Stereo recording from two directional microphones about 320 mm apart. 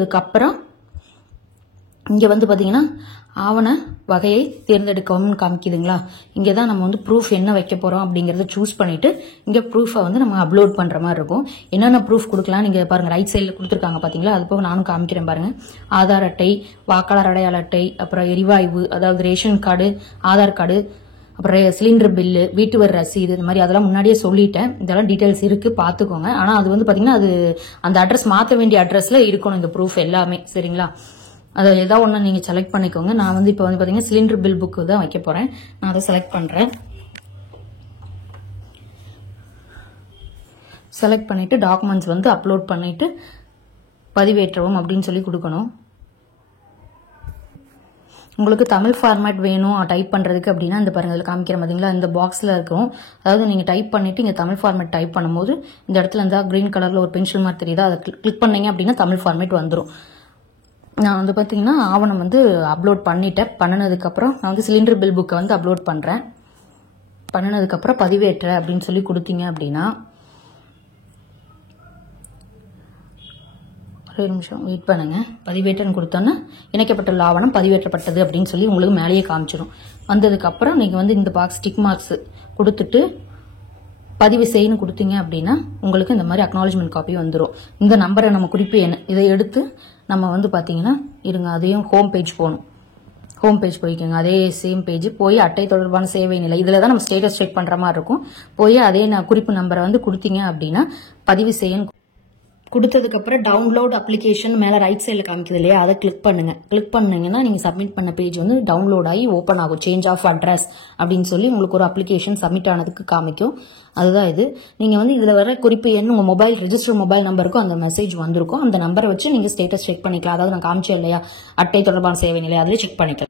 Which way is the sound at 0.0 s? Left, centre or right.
Centre.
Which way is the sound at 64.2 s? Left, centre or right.
Centre.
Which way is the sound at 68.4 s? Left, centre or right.
Left.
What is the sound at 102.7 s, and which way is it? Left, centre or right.
Speech, centre.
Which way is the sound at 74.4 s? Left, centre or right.
Centre.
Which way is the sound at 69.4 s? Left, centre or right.
Centre.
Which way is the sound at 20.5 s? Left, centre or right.
Centre.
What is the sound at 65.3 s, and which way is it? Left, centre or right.
Speech, left.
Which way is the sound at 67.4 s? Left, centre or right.
Centre.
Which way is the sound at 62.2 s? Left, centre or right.
Left.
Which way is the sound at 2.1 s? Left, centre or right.
Centre.